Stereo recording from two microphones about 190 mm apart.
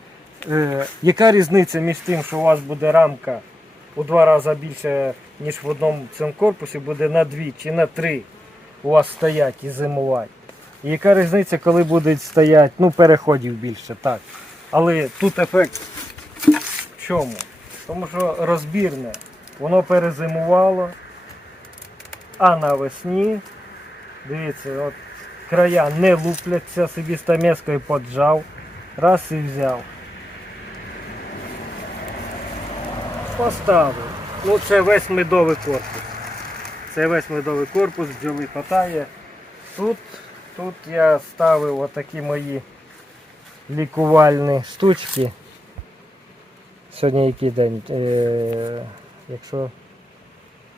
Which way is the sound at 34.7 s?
5° left (ahead or behind).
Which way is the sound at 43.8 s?
10° right (ahead or behind).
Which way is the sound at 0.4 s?
15° right (ahead or behind).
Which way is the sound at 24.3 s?
Centre (ahead or behind).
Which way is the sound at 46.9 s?
30° right (ahead or behind).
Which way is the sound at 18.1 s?
10° right (ahead or behind).